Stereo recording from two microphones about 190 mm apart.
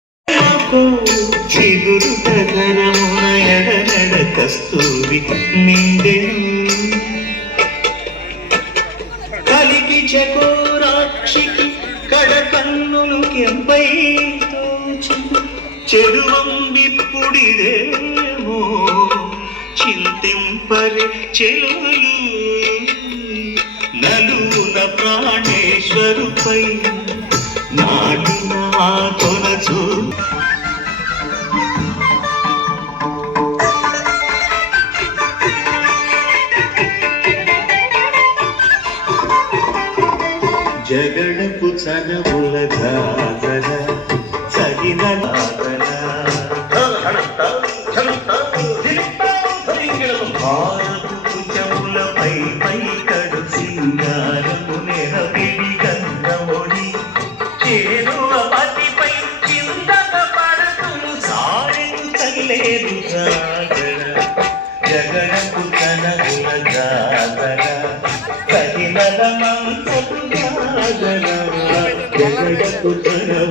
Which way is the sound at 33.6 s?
15° right (ahead or behind).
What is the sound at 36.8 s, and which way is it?
Music, 50° right (ahead or behind).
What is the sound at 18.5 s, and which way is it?
Music, 10° left (ahead or behind).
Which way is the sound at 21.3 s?
45° right (ahead or behind).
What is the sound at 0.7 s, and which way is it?
Music, 25° right (ahead or behind).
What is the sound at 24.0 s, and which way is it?
Music, 75° right (ahead or behind).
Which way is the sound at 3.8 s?
10° left (ahead or behind).